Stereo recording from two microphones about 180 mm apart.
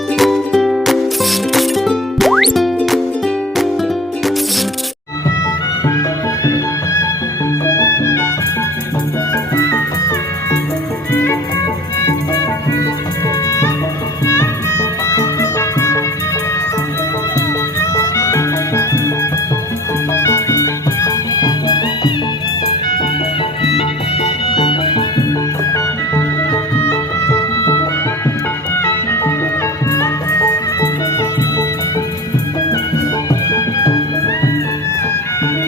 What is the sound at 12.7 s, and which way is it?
Music, 20° left (ahead or behind).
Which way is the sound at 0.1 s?
Centre (ahead or behind).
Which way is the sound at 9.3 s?
15° left (ahead or behind).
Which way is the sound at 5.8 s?
15° left (ahead or behind).